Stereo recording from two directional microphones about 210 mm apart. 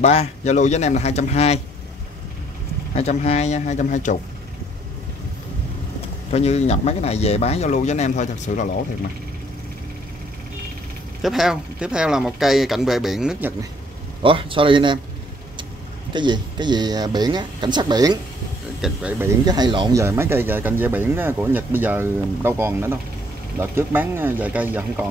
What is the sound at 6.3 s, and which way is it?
Speech, 30° left (ahead or behind).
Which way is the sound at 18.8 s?
5° right (ahead or behind).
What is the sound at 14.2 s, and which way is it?
Speech, 25° right (ahead or behind).